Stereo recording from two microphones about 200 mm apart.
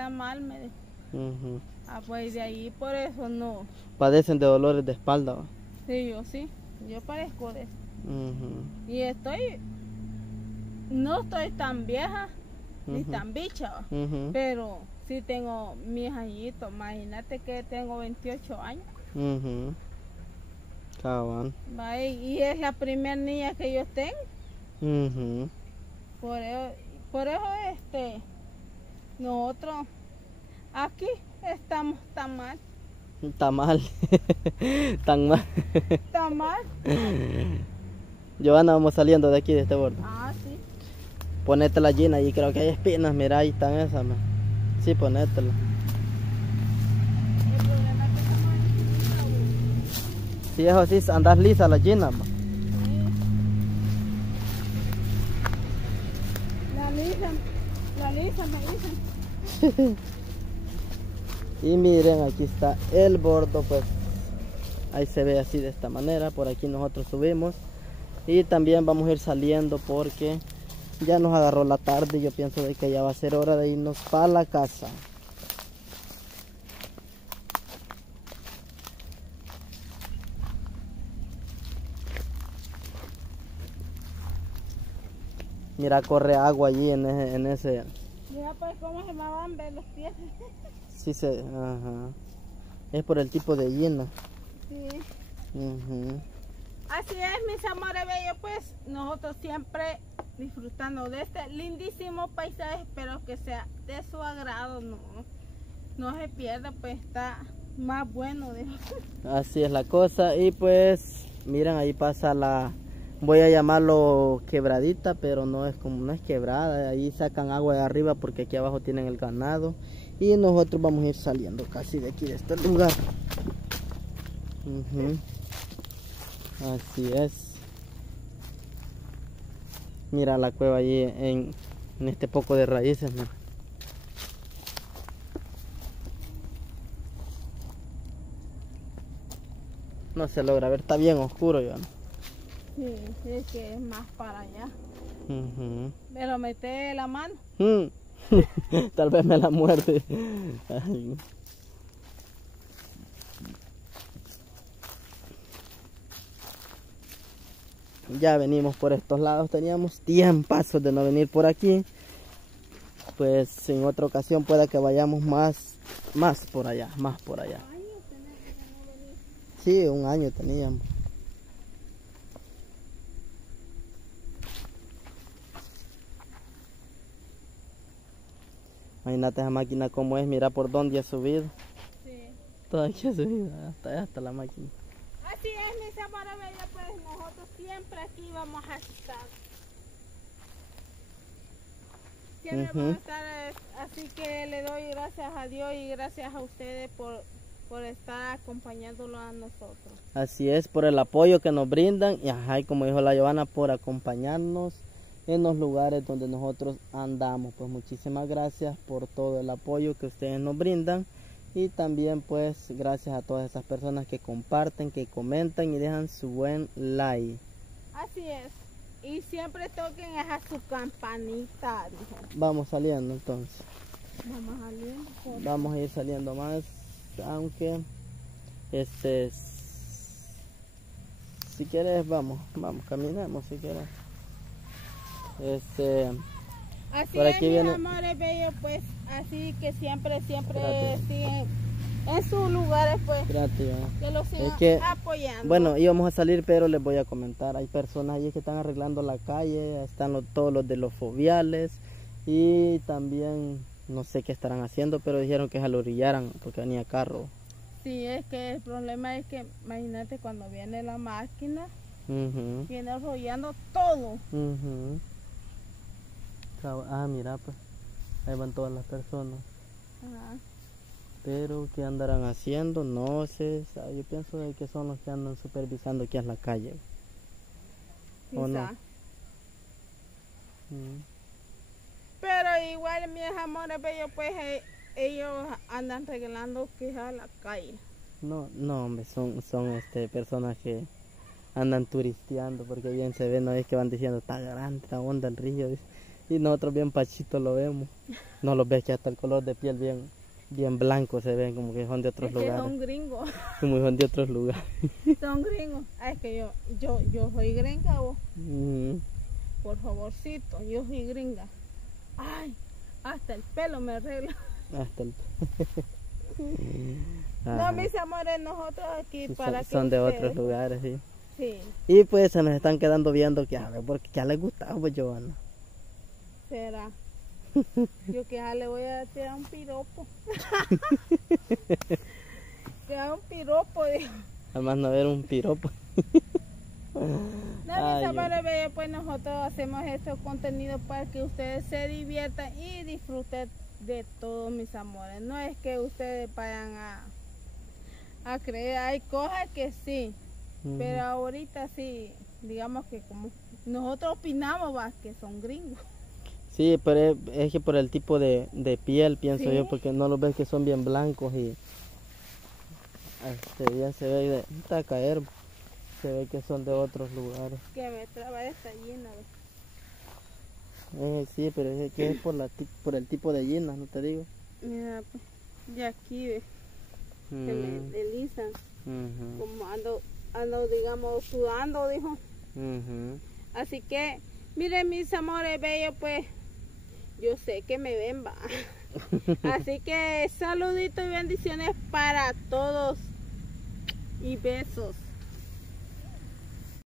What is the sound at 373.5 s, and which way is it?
Speech, 15° right (ahead or behind).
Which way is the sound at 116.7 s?
20° right (ahead or behind).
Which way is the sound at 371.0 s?
15° right (ahead or behind).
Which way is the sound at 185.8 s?
10° right (ahead or behind).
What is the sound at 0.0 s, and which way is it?
Speech, 5° right (ahead or behind).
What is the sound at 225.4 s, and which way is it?
Speech, 15° right (ahead or behind).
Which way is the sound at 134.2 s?
Centre (ahead or behind).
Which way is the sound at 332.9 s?
10° right (ahead or behind).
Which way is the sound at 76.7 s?
Centre (ahead or behind).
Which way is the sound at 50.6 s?
10° right (ahead or behind).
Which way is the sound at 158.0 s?
5° left (ahead or behind).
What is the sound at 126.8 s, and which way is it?
Speech, centre (ahead or behind).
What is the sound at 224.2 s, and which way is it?
Speech, 5° right (ahead or behind).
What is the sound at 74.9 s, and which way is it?
Walk, centre (ahead or behind).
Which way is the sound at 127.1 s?
25° right (ahead or behind).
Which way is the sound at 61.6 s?
20° right (ahead or behind).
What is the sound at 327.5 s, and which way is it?
Speech, 15° right (ahead or behind).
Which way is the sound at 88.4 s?
30° right (ahead or behind).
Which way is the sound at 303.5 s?
10° right (ahead or behind).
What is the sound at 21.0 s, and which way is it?
Speech, centre (ahead or behind).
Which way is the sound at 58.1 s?
25° left (ahead or behind).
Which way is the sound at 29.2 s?
5° right (ahead or behind).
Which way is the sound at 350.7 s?
5° right (ahead or behind).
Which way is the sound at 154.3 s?
10° left (ahead or behind).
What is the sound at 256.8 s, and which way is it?
Speech, 5° right (ahead or behind).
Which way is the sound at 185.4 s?
30° right (ahead or behind).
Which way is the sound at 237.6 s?
60° right (ahead or behind).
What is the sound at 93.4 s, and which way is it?
Speech, 15° right (ahead or behind).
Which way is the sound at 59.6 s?
15° right (ahead or behind).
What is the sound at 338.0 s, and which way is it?
Speech, 10° right (ahead or behind).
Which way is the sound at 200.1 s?
15° right (ahead or behind).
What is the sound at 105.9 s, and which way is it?
Speech, centre (ahead or behind).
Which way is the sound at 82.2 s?
Centre (ahead or behind).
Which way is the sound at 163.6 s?
10° right (ahead or behind).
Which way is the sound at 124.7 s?
15° right (ahead or behind).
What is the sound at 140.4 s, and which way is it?
Speech, 5° right (ahead or behind).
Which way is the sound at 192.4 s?
10° right (ahead or behind).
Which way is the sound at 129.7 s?
15° right (ahead or behind).